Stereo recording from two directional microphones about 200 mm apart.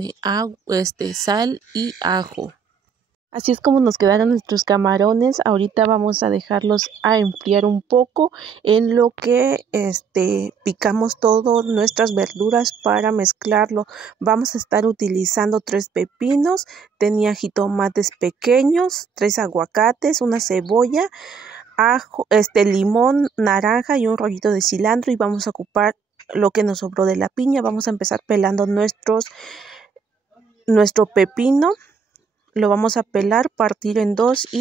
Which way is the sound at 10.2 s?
50° right (ahead or behind).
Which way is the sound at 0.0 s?
20° right (ahead or behind).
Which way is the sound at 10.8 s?
Centre (ahead or behind).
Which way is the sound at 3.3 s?
25° right (ahead or behind).